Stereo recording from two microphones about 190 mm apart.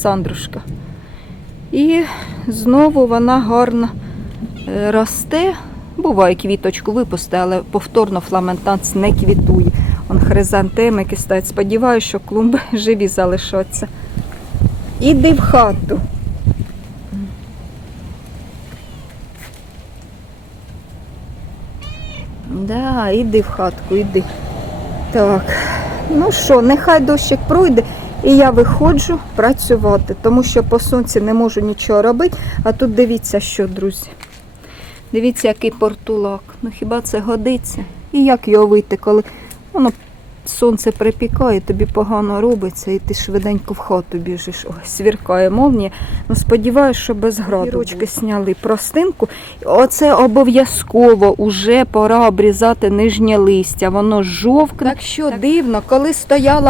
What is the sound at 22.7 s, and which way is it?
Speech, 10° right (ahead or behind).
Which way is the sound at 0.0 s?
5° right (ahead or behind).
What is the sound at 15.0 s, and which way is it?
Speech, 30° right (ahead or behind).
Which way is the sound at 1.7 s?
5° right (ahead or behind).